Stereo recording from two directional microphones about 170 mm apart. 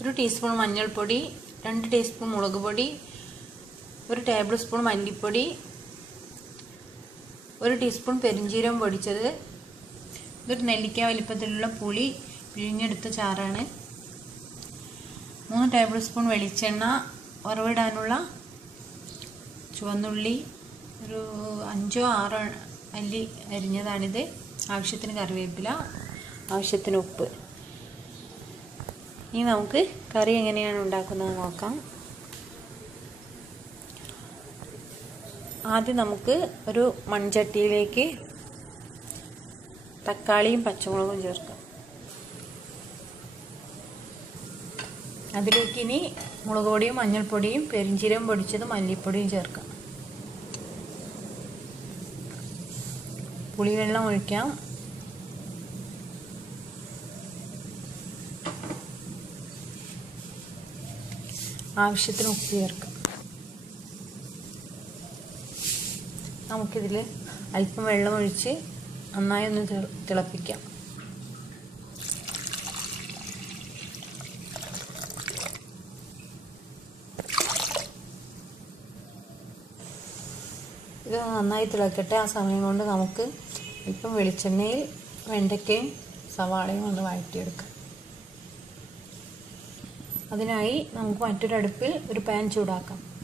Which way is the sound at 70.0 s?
10° left (ahead or behind).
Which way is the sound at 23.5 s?
5° left (ahead or behind).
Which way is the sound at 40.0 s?
15° left (ahead or behind).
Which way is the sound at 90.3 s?
5° right (ahead or behind).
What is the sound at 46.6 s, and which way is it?
A woman's voice, 5° left (ahead or behind).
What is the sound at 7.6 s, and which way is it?
A woman's voice, 5° left (ahead or behind).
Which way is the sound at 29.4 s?
Centre (ahead or behind).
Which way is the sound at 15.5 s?
Centre (ahead or behind).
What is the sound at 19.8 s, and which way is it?
A woman's voice, centre (ahead or behind).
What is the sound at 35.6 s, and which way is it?
A woman's voice, 5° left (ahead or behind).